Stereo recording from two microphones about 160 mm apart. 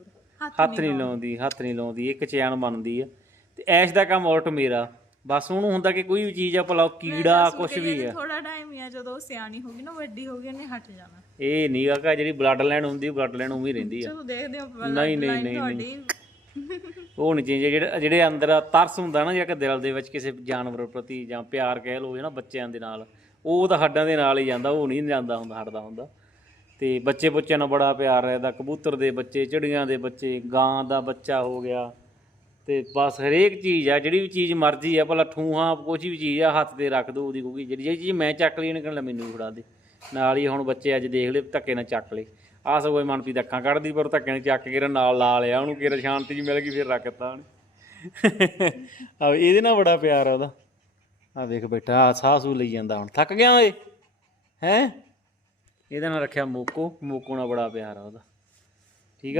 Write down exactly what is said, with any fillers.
ਹੱਥ ਨਹੀਂ ਲਾਉਂਦੀ ਹੱਥ ਨਹੀਂ ਲਾਉਂਦੀ ਇੱਕ ਚੈਨ ਬਣਦੀ ਆ ਤੇ ਐਸ਼ ਦਾ ਕੰਮ ਉਲਟ ਮੇਰਾ ਬਸ ਉਹਨੂੰ ਹੁੰਦਾ ਕਿ ਕੋਈ ਵੀ ਚੀਜ਼ ਆ ਭਲਾ ਕੀੜਾ ਕੁਛ ਵੀ ਆ ਥੋੜਾ ਟਾਈਮ ਹੀ ਆ ਜਦੋਂ ਸਿਆਣੀ ਹੋ ਗਈ ਨਾ ਵੱਡੀ ਹੋ ਗਈ ਉਹਨੇ ਹਟ ਜਾਣਾ ਇਹ ਨਹੀਂ ਆ ਜਿਹੜੀ ਬਲੱਡ ਲਾਈਨ ਹੁੰਦੀ ਬਲੱਡ ਲਾਈਨ ਉਵੇਂ ਰਹਿੰਦੀ ਆ ਚਲੋ ਦੇਖਦੇ ਹਾਂ ਨਹੀਂ ਨਹੀਂ ਨਹੀਂ ਉਹ ਨਹੀਂ ਚੇਂਜ ਜਿਹੜੇ ਜਿਹੜੇ ਅੰਦਰ ਤਰਸ ਹੁੰਦਾ ਨਾ ਜਿਹੜਾ ਦਿਲ ਦੇ ਵਿੱਚ ਕਿਸੇ ਜਾਨਵਰ ਪ੍ਰਤੀ ਜਾਂ ਪਿਆਰ ਕਹਿ ਲਓ ਨਾ ਬੱਚਿਆਂ ਦੇ ਨਾਲ ਉਹ ਤਾਂ ਹੱਡਾਂ ਦੇ ਨਾਲ ਹੀ ਜਾਂਦਾ ਉਹ ਨਹੀਂ ਜਾਂਦਾ ਹੁੰਦਾ ਹਟਦਾ ਹੁੰਦਾ ਤੇ ਬੱਚੇ ਬੱਚਿਆਂ ਨਾਲ ਬੜਾ ਪਿਆਰ ਰਹਿੰਦਾ ਕਬੂਤਰ ਦੇ ਬੱਚੇ ਚਿੜੀਆਂ ਦੇ ਬੱਚੇ ਗਾਂ ਦਾ ਬੱਚਾ ਹੋ ਗਿਆ ਤੇ ਬਸ ਹਰੇਕ ਚੀਜ਼ ਆ ਜਿਹੜੀ ਵੀ ਚੀਜ਼ ਮਰਜ਼ੀ ਆ ਭਲਾ ਠੂਹਾਂ ਕੁਛ ਵੀ ਚੀਜ਼ ਆ ਹੱਥ 'ਤੇ ਰੱਖ ਦਿਓ ਉਹਦੀ ਕਿਉਂਕਿ ਜਿਹੜੀ ਜਿਹੜੀ ਚੀਜ਼ ਮੈਂ ਚੱਕ ਲਈ ਇਹਨੇ ਕਹਿਣ ਮੈਨੂੰ ਵੀ ਫੜਾ ਦੇ ਨਾਲ ਹੀ ਹੁਣ ਬੱਚੇ ਅੱਜ ਦੇਖ ਲਏ ਧੱਕੇ ਨਾਲ ਚੱਕ ਲਏ ਆਹ ਸਗੋਂ ਮਨਪ੍ਰੀਤ ਅੱਖਾਂ ਕੱਢਦੀ ਪਰ ਧੱਕੇ ਨਾਲ ਚੱਕ ਕੇ ਨਾਲ ਲਾ ਲਿਆ ਉਹਨੂੰ ਕਿਹੜਾ ਸ਼ਾਂਤੀ ਜਿਹੀ ਮਿਲ ਗਈ ਫਿਰ ਰੱਖ ਦਿੱਤਾ ਉਹਨੇ ਆ ਇਹਦੇ ਨਾਲ ਬੜਾ ਪਿਆਰ ਆ ਉਹਦਾ ਆ ਵੇਖ ਬੈਠਾ ਆ ਸਾਹ ਸੂਹ ਲਈ ਜਾਂਦਾ ਹੁਣ ਥੱਕ ਗਿਆ ਓਏ ਹੈਂ ਇਹਦੇ ਨਾਲ ਰੱਖਿਆ ਮੋਕੋ ਮੋਕੋ ਨਾਲ ਬੜਾ ਪਿਆਰ ਆ ਉਹਦਾ ਠੀਕ ਆ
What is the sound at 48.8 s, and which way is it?
Speech, 60° left (ahead or behind).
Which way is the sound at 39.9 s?
10° right (ahead or behind).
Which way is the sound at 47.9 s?
15° right (ahead or behind).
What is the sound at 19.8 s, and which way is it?
A man's voice, 5° right (ahead or behind).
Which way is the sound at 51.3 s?
90° left.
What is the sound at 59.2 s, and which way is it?
A man's voice, 5° right (ahead or behind).